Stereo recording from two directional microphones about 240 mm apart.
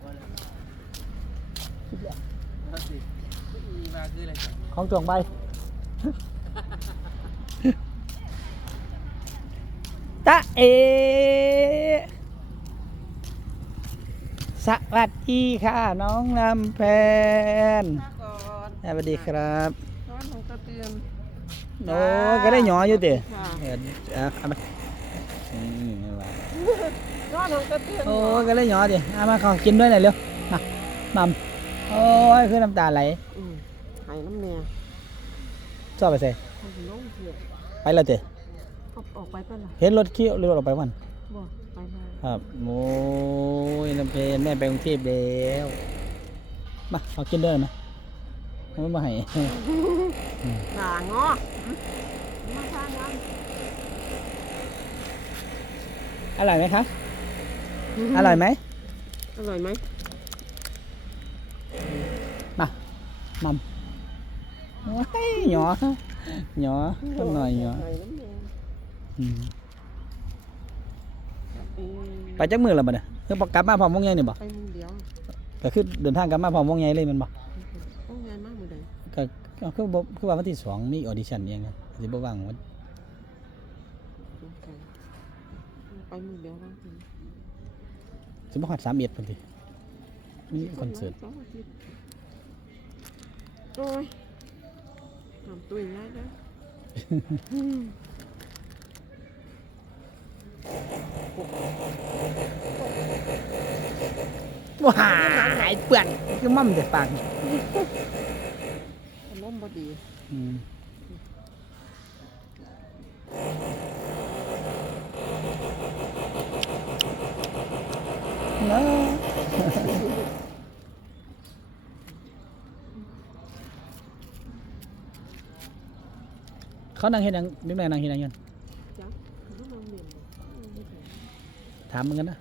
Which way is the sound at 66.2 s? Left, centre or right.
Left.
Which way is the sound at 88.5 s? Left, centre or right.
Centre.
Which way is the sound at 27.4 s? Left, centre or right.
Centre.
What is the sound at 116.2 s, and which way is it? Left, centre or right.
Vehicle, left.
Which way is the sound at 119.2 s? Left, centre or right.
Left.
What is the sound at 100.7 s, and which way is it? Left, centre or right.
Vehicle, left.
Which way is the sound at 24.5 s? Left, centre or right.
Left.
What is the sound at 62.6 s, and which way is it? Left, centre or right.
Speech, centre.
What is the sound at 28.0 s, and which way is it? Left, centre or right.
Speech, centre.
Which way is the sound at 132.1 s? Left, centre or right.
Centre.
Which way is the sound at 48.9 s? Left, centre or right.
Centre.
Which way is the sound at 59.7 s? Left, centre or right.
Centre.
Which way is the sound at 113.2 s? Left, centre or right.
Left.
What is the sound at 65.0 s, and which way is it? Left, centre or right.
Speech, left.